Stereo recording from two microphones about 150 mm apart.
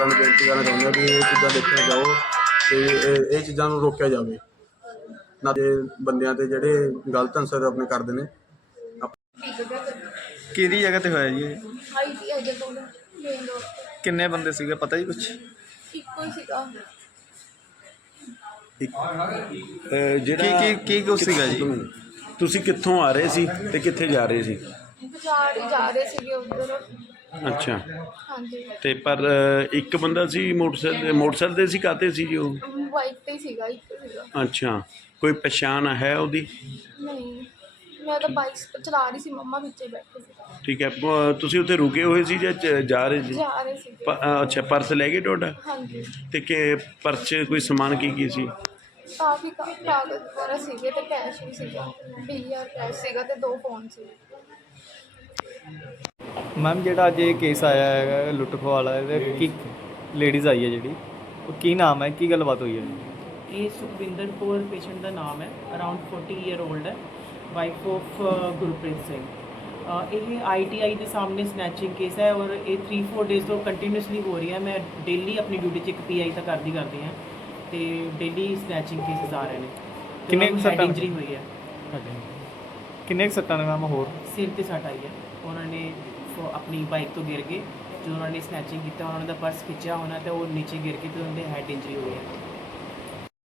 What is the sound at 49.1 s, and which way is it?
A woman's voice, 30° right (ahead or behind).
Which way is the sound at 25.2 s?
30° right (ahead or behind).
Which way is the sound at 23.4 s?
20° left (ahead or behind).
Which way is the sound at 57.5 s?
20° left (ahead or behind).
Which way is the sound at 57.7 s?
10° left (ahead or behind).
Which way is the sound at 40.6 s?
5° left (ahead or behind).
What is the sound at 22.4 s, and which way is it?
A man's voice, 25° left (ahead or behind).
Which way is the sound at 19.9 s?
30° left (ahead or behind).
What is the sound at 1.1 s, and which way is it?
Speech, centre (ahead or behind).